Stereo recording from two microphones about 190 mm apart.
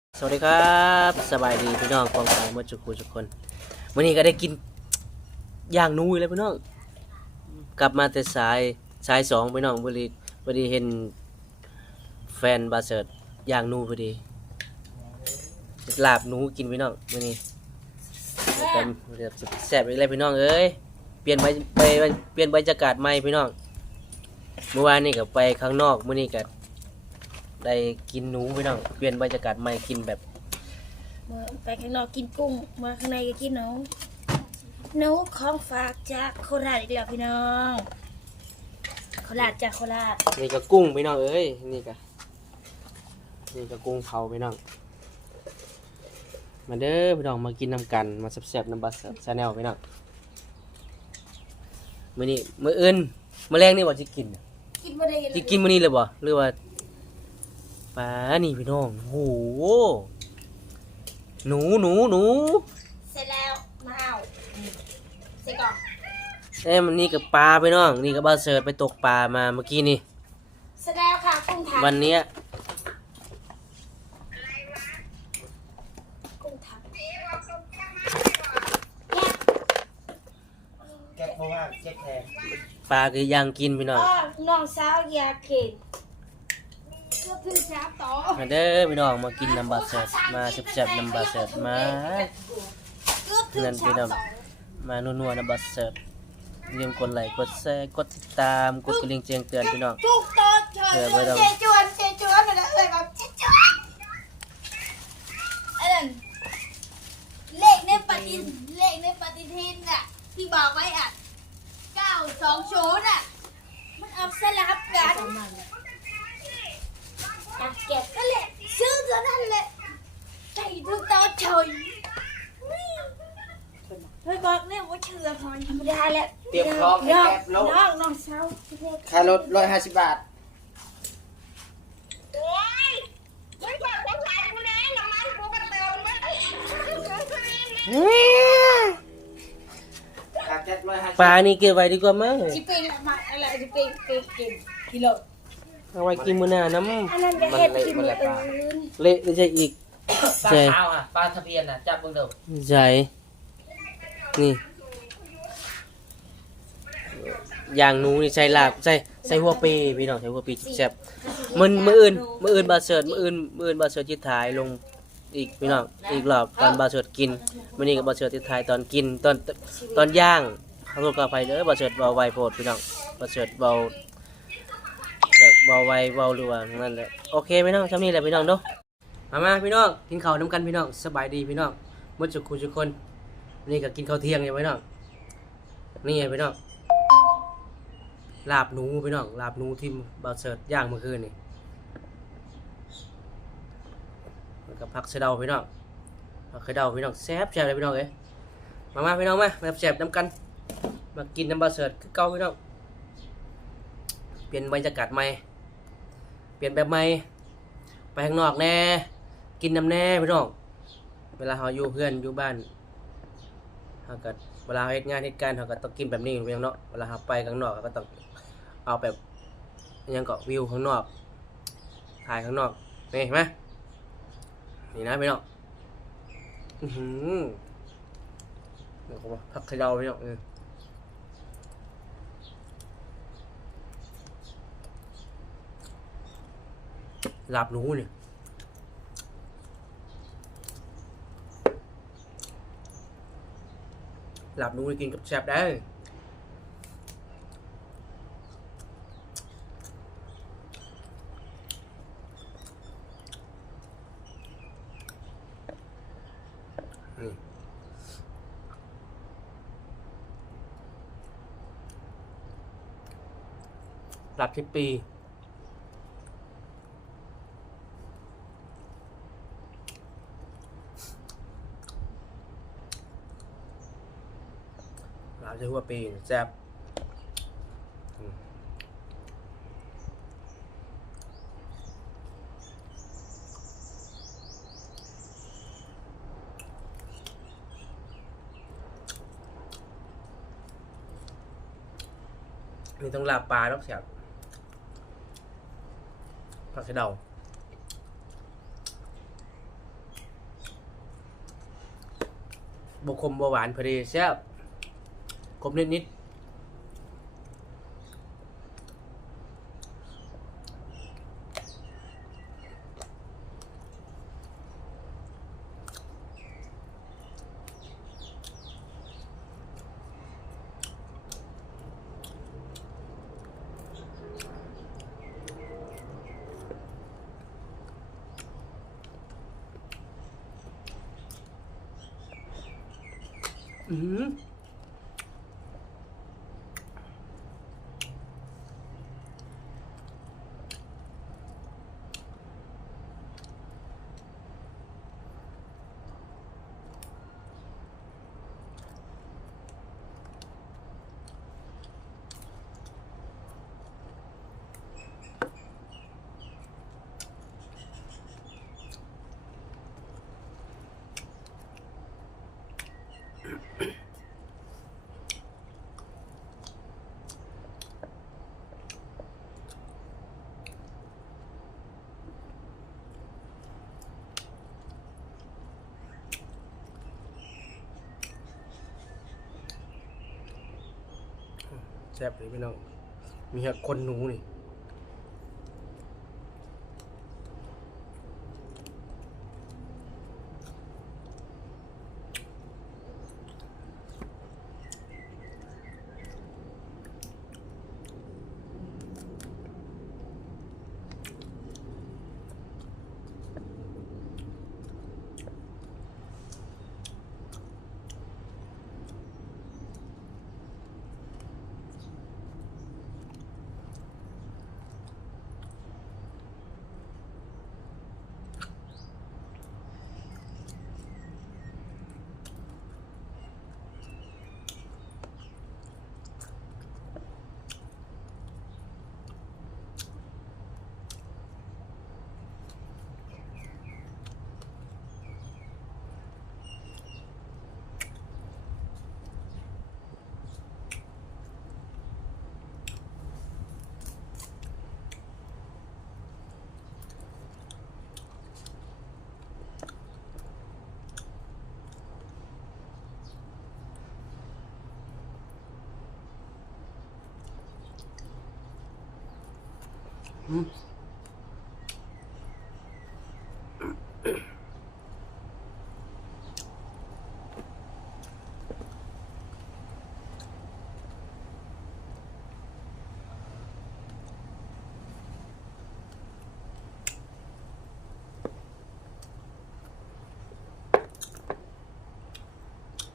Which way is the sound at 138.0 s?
10° left (ahead or behind).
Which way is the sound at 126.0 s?
10° right (ahead or behind).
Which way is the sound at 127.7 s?
40° right (ahead or behind).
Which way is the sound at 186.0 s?
Centre (ahead or behind).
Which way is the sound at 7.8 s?
Centre (ahead or behind).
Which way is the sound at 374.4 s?
5° right (ahead or behind).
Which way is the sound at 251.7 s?
5° left (ahead or behind).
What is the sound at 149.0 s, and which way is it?
Speech, 5° left (ahead or behind).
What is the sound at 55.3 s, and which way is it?
Speech, 5° left (ahead or behind).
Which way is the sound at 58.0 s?
Centre (ahead or behind).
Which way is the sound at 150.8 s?
45° right (ahead or behind).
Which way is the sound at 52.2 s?
Centre (ahead or behind).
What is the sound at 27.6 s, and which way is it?
Speech, centre (ahead or behind).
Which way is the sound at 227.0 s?
Centre (ahead or behind).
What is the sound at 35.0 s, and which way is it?
A woman's voice, 45° left (ahead or behind).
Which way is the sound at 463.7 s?
5° left (ahead or behind).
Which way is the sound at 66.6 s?
10° left (ahead or behind).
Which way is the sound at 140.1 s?
60° left (ahead or behind).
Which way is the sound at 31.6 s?
35° left (ahead or behind).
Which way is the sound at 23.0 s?
Centre (ahead or behind).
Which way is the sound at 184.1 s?
Centre (ahead or behind).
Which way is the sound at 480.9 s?
15° right (ahead or behind).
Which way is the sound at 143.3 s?
50° left (ahead or behind).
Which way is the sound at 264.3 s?
5° right (ahead or behind).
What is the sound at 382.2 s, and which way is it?
A man's voice, centre (ahead or behind).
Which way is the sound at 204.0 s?
Centre (ahead or behind).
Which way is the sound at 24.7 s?
Centre (ahead or behind).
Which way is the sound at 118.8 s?
55° left (ahead or behind).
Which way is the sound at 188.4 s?
Centre (ahead or behind).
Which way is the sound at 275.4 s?
Centre (ahead or behind).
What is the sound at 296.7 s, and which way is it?
Speech, centre (ahead or behind).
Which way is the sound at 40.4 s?
Centre (ahead or behind).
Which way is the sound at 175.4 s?
5° right (ahead or behind).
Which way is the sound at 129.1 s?
50° left (ahead or behind).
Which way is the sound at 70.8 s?
35° left (ahead or behind).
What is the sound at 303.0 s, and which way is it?
Speech, centre (ahead or behind).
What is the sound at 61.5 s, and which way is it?
Speech, centre (ahead or behind).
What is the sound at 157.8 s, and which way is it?
Speech, 5° left (ahead or behind).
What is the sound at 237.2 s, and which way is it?
Speech, centre (ahead or behind).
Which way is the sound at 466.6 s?
5° right (ahead or behind).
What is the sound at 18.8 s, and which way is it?
Speech, 5° left (ahead or behind).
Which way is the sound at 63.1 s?
55° left (ahead or behind).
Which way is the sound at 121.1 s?
55° left (ahead or behind).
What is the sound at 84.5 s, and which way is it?
A woman's voice, 35° left (ahead or behind).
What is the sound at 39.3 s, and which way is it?
A woman's voice, 40° left (ahead or behind).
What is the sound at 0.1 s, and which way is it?
Speech, centre (ahead or behind).